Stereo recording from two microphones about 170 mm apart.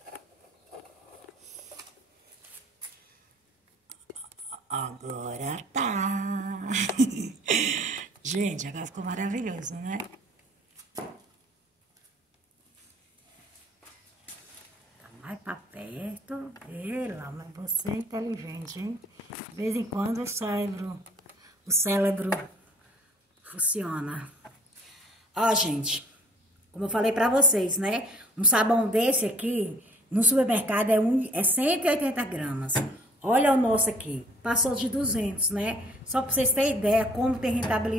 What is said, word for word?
Agora tá. Gente, agora ficou maravilhoso, né? Mais pra perto. Ela, mas você é inteligente, hein? De vez em quando o cérebro, o cérebro funciona. Ó, gente, como eu falei pra vocês, né? Um sabão desse aqui, no supermercado, é, um, é cento e oitenta gramas. Olha o nosso aqui. Passou de duzentos, né? Só pra vocês terem ideia como tem rentabilidade.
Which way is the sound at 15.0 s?
10° right (ahead or behind).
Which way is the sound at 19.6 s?
15° right (ahead or behind).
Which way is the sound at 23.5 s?
10° right (ahead or behind).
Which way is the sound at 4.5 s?
40° right (ahead or behind).